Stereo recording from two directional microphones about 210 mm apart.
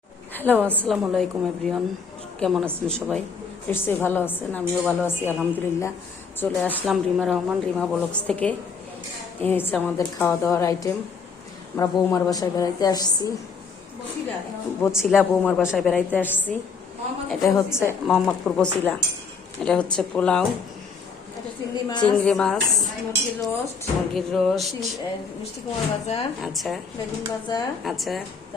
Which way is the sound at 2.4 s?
Centre (ahead or behind).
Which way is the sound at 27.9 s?
Centre (ahead or behind).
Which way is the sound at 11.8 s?
15° left (ahead or behind).